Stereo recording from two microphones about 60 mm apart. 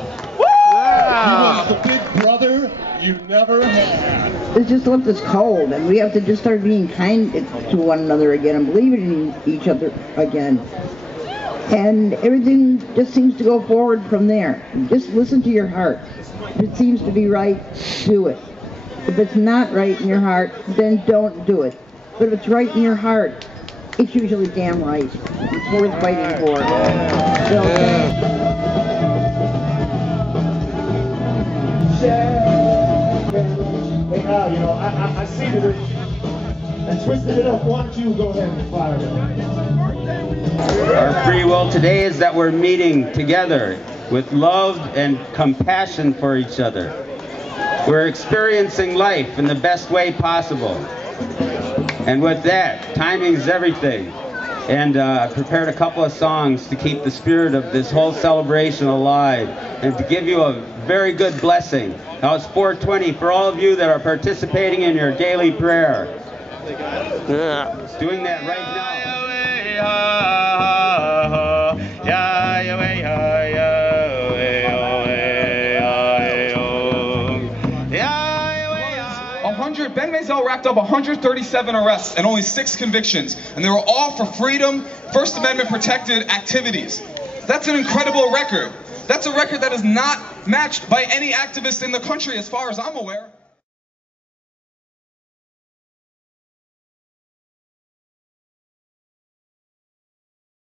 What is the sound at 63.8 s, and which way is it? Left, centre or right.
A man's voice, centre.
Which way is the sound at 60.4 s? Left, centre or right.
Centre.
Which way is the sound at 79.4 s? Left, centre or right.
Centre.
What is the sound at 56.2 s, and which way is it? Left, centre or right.
A man's voice, centre.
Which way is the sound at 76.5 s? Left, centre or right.
Left.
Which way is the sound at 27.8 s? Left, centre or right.
Centre.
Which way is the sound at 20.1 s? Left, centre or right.
Centre.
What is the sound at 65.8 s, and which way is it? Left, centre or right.
A man's voice, left.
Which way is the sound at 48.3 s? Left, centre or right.
Centre.